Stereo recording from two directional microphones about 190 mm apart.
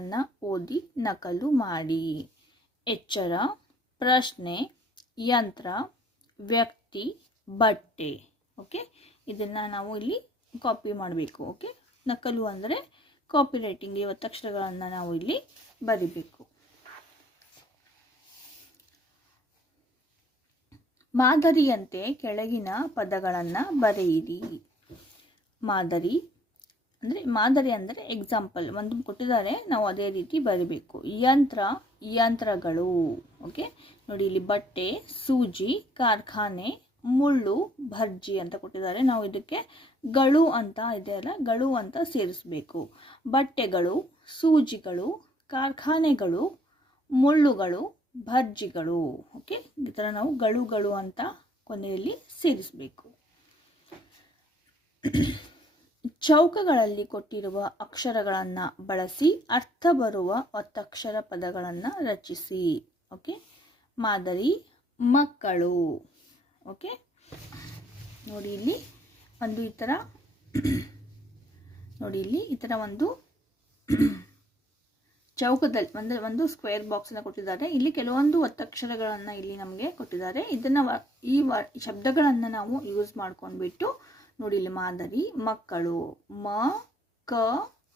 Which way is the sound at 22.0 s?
15° left (ahead or behind).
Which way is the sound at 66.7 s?
35° left (ahead or behind).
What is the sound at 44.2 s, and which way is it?
Speech, 25° left (ahead or behind).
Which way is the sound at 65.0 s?
40° left (ahead or behind).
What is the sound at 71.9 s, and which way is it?
Speech, 15° left (ahead or behind).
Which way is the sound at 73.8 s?
15° left (ahead or behind).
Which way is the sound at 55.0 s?
25° left (ahead or behind).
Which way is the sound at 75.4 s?
15° left (ahead or behind).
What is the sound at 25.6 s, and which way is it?
Speech, 25° left (ahead or behind).